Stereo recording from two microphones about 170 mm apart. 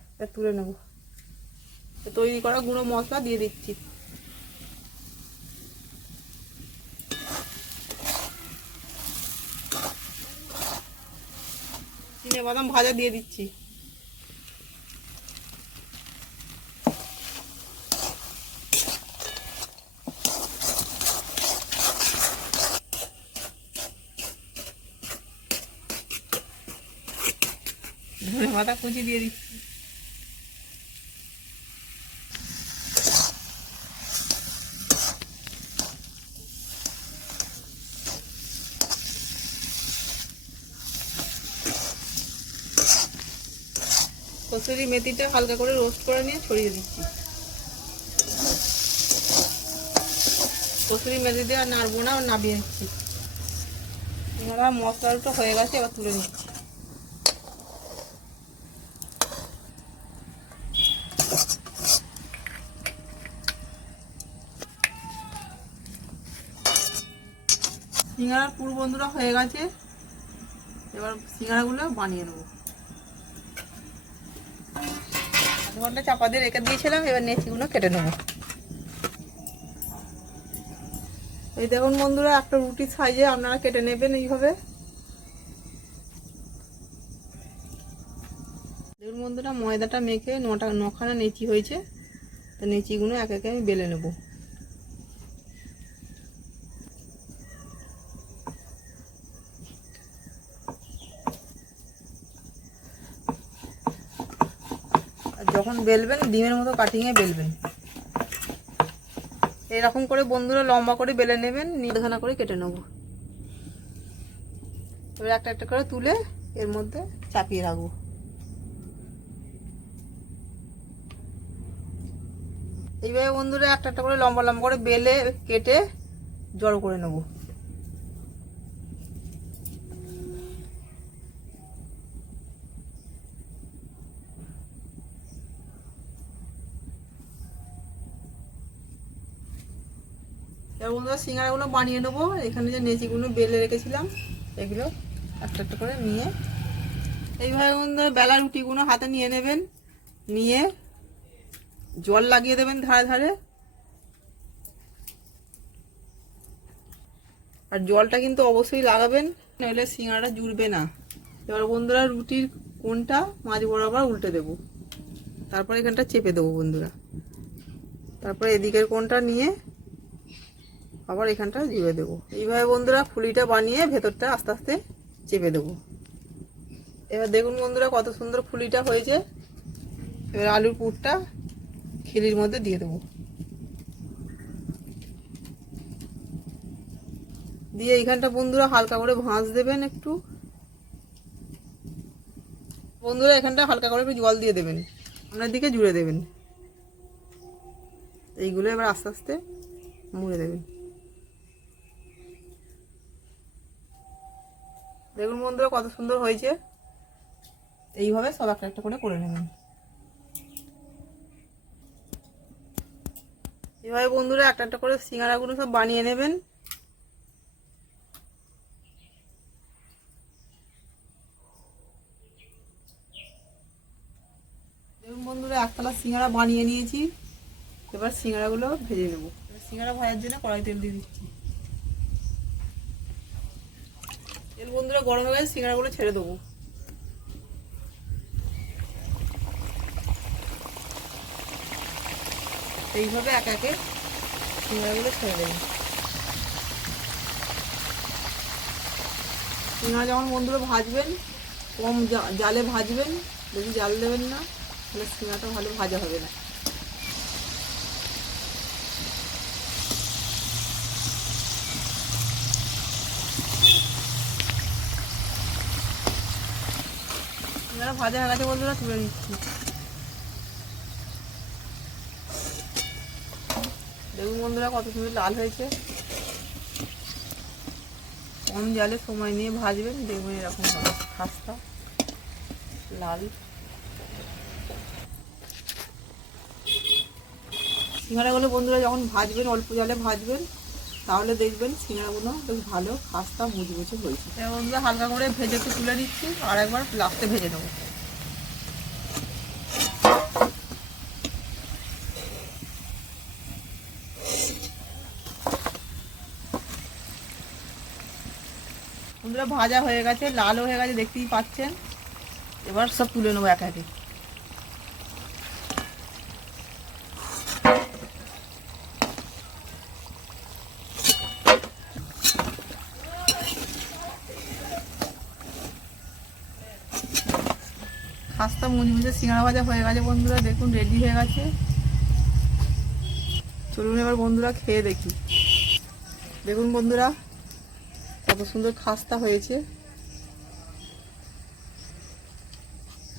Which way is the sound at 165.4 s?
80° right.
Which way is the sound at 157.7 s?
55° right (ahead or behind).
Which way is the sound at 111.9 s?
30° right (ahead or behind).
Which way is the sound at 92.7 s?
15° right (ahead or behind).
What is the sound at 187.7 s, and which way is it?
Speech, 20° right (ahead or behind).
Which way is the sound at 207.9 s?
15° left (ahead or behind).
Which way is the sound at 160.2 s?
45° right (ahead or behind).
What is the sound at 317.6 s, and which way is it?
Stir, 5° left (ahead or behind).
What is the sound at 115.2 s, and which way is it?
A man's voice, 30° right (ahead or behind).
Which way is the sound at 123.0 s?
20° right (ahead or behind).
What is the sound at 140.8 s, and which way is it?
A woman's voice, 5° right (ahead or behind).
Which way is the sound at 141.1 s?
30° right (ahead or behind).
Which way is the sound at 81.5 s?
15° right (ahead or behind).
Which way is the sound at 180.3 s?
5° left (ahead or behind).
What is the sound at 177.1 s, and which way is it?
Speech, 20° right (ahead or behind).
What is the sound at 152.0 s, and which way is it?
A man's voice, 65° right (ahead or behind).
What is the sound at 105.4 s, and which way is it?
Speech, 15° right (ahead or behind).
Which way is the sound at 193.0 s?
25° right (ahead or behind).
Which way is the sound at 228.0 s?
25° right (ahead or behind).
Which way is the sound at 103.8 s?
Centre (ahead or behind).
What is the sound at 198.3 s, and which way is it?
Speech, 10° right (ahead or behind).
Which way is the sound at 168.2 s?
15° right (ahead or behind).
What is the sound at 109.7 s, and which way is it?
Speech, 10° right (ahead or behind).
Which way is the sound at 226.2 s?
10° right (ahead or behind).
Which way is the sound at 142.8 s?
30° right (ahead or behind).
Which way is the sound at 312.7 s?
5° right (ahead or behind).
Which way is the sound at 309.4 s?
5° right (ahead or behind).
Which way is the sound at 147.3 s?
55° right (ahead or behind).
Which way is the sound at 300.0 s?
Centre (ahead or behind).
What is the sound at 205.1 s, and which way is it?
Speech, 10° right (ahead or behind).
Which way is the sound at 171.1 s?
15° right (ahead or behind).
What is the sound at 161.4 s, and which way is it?
Speech, 25° right (ahead or behind).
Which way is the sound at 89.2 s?
30° right (ahead or behind).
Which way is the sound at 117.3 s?
10° left (ahead or behind).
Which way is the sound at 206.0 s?
10° right (ahead or behind).